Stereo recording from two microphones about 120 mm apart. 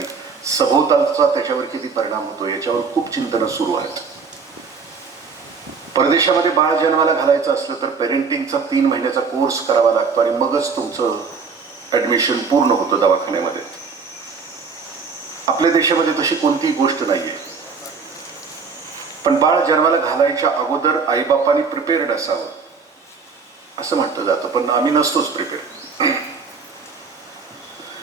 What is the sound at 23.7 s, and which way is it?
Speech, 30° right (ahead or behind).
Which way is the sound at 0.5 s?
30° right (ahead or behind).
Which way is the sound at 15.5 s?
30° right (ahead or behind).